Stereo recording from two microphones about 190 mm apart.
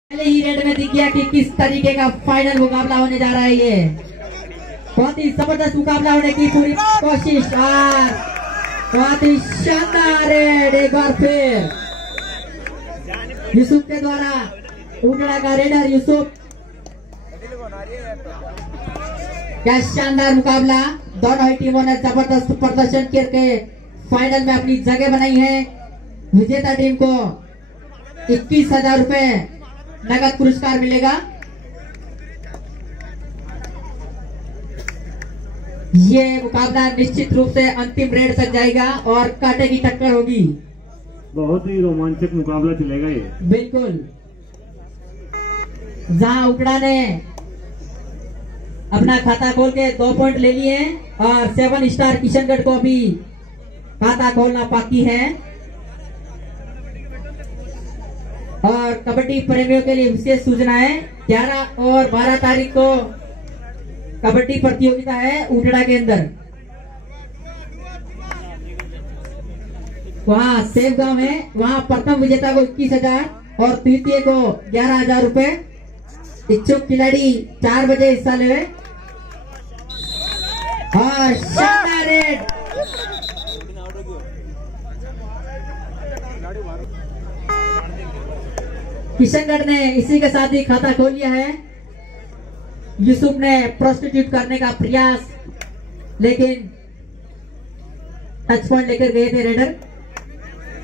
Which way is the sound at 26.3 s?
55° right (ahead or behind).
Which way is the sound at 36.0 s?
65° right (ahead or behind).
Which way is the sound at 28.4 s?
55° right (ahead or behind).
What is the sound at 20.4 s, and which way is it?
Speech, 60° right (ahead or behind).